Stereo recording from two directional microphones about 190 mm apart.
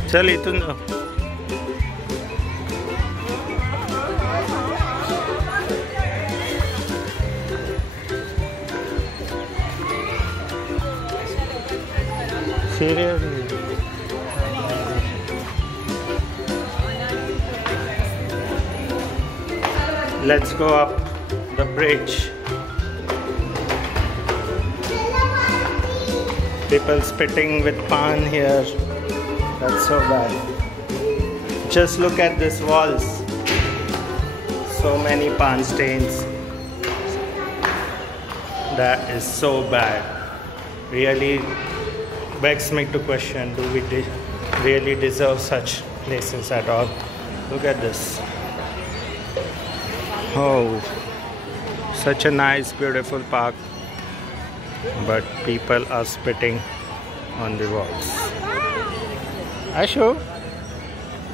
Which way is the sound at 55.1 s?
5° left (ahead or behind).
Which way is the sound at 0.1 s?
10° right (ahead or behind).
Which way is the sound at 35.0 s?
5° left (ahead or behind).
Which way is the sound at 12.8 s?
25° right (ahead or behind).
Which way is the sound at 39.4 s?
5° left (ahead or behind).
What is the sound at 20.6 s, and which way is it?
Speech, 5° left (ahead or behind).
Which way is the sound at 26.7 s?
Centre (ahead or behind).